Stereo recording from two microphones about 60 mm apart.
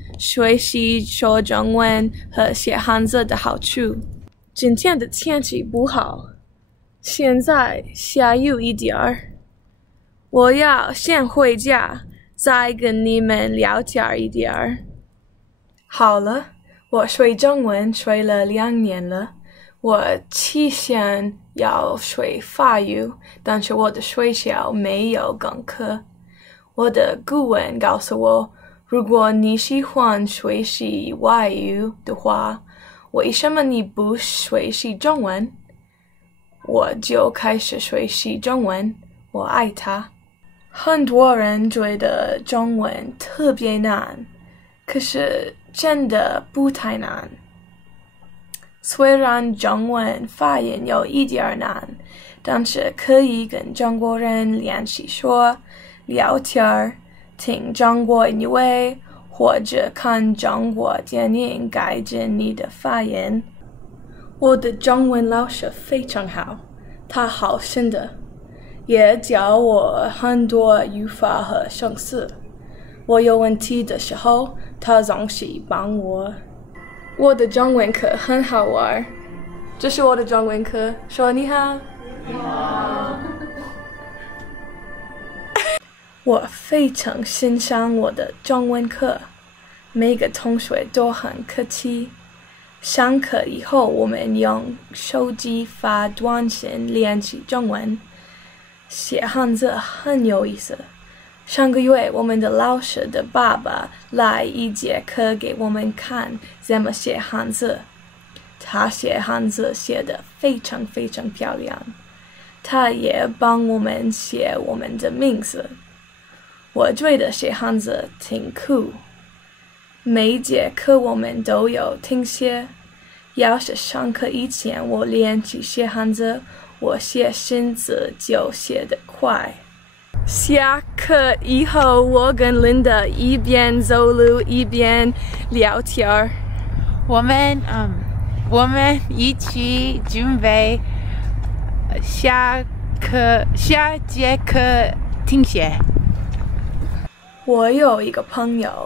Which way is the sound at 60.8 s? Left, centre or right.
Left.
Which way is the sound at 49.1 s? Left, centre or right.
Left.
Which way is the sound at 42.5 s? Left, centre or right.
Left.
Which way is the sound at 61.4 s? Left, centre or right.
Left.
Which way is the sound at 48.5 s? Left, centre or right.
Left.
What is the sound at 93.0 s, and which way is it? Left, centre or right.
Speech, left.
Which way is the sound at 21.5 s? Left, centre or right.
Left.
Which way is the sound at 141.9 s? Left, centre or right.
Left.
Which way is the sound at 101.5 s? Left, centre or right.
Left.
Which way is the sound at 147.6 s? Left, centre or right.
Left.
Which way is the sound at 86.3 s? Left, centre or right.
Left.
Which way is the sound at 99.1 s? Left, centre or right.
Left.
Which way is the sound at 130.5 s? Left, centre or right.
Left.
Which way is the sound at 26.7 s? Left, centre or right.
Left.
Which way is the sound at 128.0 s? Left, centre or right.
Left.